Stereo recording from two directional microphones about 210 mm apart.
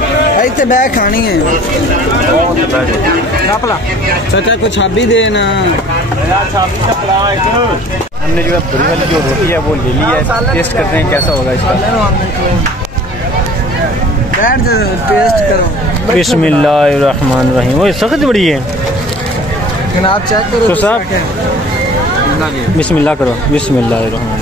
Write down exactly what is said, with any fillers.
ਇੱਥੇ ਬਹਿ ਖਾਣੀ ਹੈ ਛਾਪਲਾ ਚਾਚਾ को छाबी देना हमने जो है पूरी वाली जो रोटी है वो ले ली है टेस्ट करते हैं कैसा होगा इसका बैठ जा टेस्ट करो बिस्मिल्लाहिर्रहमानिर्रहीम वो सख्त बड़ी है जनाब चेक करो तो साहब बिस्मिल्लाह करो बिस्मिल्लाहिर्रहमान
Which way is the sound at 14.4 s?
45° left (ahead or behind).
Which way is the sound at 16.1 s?
5° left (ahead or behind).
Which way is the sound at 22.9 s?
5° left (ahead or behind).